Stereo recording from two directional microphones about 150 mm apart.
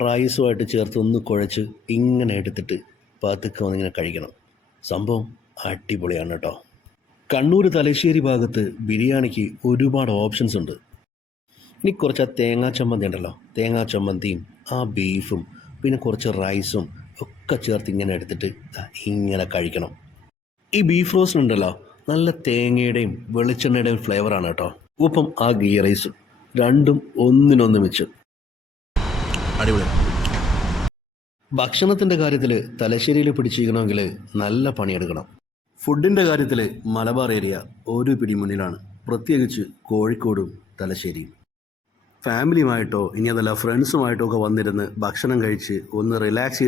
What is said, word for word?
റൈസുമായിട്ട് ചേർത്ത് ഒന്ന് കുഴച്ച് ഇങ്ങനെ എടുത്തിട്ട് പതുക്കെ വന്നിങ്ങനെ കഴിക്കണം. സംഭവം അടിപൊളിയാണ് കേട്ടോ. കണ്ണൂർ തലശ്ശേരി ഭാഗത്ത് ബിരിയാണിക്ക് ഒരുപാട് ഓപ്ഷൻസ് ഉണ്ട്. ഇനി കുറച്ച് ആ തേങ്ങാ ചമ്മന്തി ഉണ്ടല്ലോ, തേങ്ങാ ചമ്മന്തിയും ആ ബീഫും പിന്നെ കുറച്ച് റൈസും ഒക്കെ ചേർത്ത് ഇങ്ങനെ എടുത്തിട്ട് ഇങ്ങനെ കഴിക്കണം. ഈ ബീഫ് റോസ്റ്റ് ഉണ്ടല്ലോ, നല്ല തേങ്ങയുടെയും വെളിച്ചെണ്ണയുടെയും ഫ്ലേവറാണ് കേട്ടോ. ഒപ്പം ആ ഗീ റൈസും രണ്ടും ഒന്നിനൊന്ന് മിച്ച് അടിപൊളി. ഭക്ഷണത്തിൻ്റെ കാര്യത്തിൽ തലശ്ശേരിയിൽ പിടിച്ചിരിക്കണമെങ്കിൽ നല്ല പണിയെടുക്കണം. ഫുഡിൻ്റെ കാര്യത്തിൽ മലബാർ ഏരിയ ഒരു പിടി മുന്നിലാണ്, പ്രത്യേകിച്ച് കോഴിക്കോടും തലശ്ശേരിയും. ഫാമിലിയുമായിട്ടോ ഇനി അതല്ല ഫ്രണ്ട്സുമായിട്ടോ ഒക്കെ വന്നിരുന്ന് ഭക്ഷണം കഴിച്ച് ഒന്ന് റിലാക്സ് ചെയ്ത്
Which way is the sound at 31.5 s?
40° left (ahead or behind).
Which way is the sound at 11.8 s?
45° left (ahead or behind).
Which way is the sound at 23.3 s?
45° left (ahead or behind).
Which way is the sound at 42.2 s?
25° left (ahead or behind).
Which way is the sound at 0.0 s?
45° left (ahead or behind).